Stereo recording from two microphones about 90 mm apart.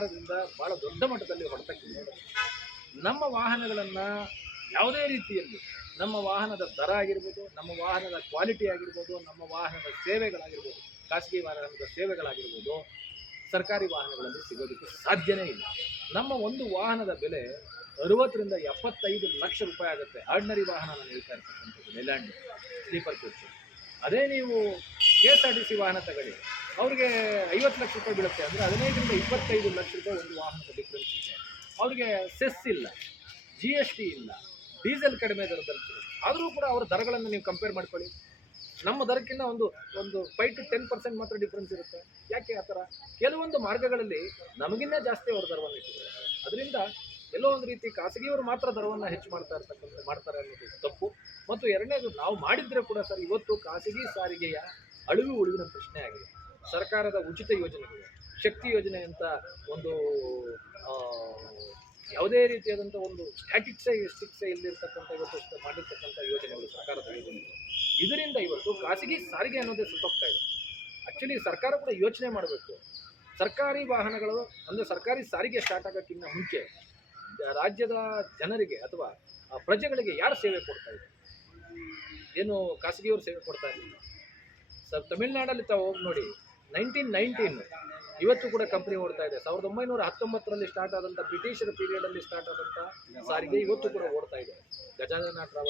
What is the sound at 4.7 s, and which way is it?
Speech, 30° right (ahead or behind).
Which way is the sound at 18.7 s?
20° right (ahead or behind).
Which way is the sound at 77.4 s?
30° right (ahead or behind).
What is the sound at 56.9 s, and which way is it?
Speech, 25° right (ahead or behind).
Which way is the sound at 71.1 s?
30° right (ahead or behind).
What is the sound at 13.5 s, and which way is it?
Speech, 35° right (ahead or behind).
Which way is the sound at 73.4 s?
30° right (ahead or behind).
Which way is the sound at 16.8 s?
30° right (ahead or behind).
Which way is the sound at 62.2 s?
30° right (ahead or behind).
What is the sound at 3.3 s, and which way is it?
Speech, 30° right (ahead or behind).